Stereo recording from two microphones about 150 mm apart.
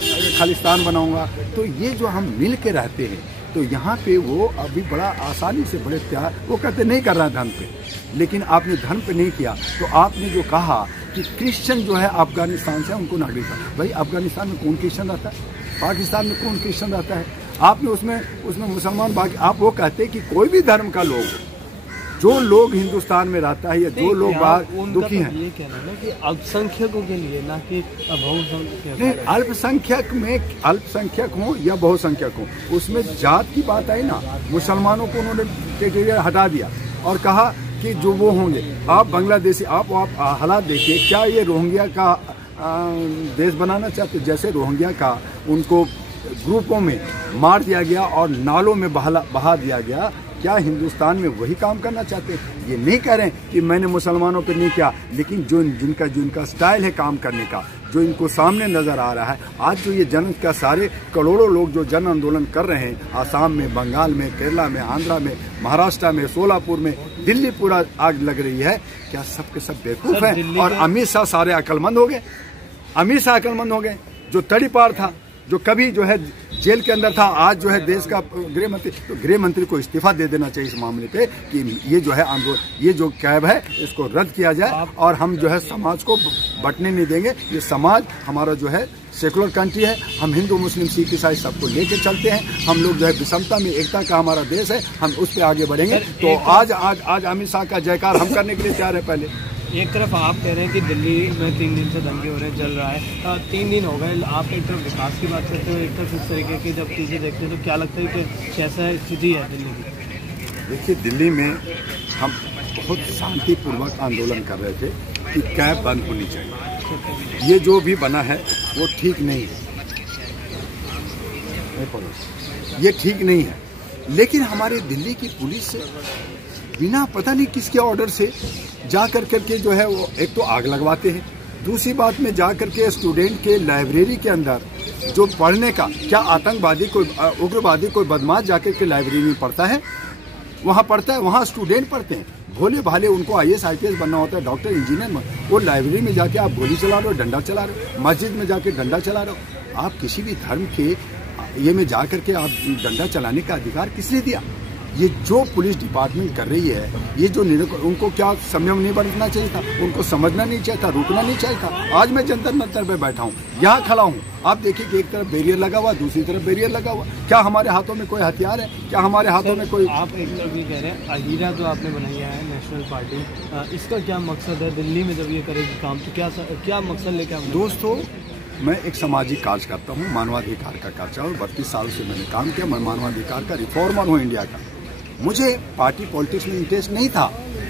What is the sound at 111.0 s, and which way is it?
Speech, 15° right (ahead or behind).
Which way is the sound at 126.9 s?
20° right (ahead or behind).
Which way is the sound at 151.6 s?
25° right (ahead or behind).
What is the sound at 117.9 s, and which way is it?
Speech, 20° right (ahead or behind).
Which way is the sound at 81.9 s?
20° right (ahead or behind).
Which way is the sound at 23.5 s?
15° right (ahead or behind).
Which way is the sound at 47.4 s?
15° right (ahead or behind).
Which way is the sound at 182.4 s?
25° right (ahead or behind).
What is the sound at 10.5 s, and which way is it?
Speech, 15° right (ahead or behind).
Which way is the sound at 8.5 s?
20° right (ahead or behind).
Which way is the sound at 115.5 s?
15° right (ahead or behind).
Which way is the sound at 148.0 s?
25° right (ahead or behind).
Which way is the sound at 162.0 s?
25° right (ahead or behind).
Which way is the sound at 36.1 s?
20° right (ahead or behind).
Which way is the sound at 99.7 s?
50° right (ahead or behind).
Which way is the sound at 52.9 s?
25° right (ahead or behind).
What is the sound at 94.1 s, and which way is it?
Speech, 20° right (ahead or behind).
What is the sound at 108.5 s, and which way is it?
Speech, 35° right (ahead or behind).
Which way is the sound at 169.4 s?
65° right (ahead or behind).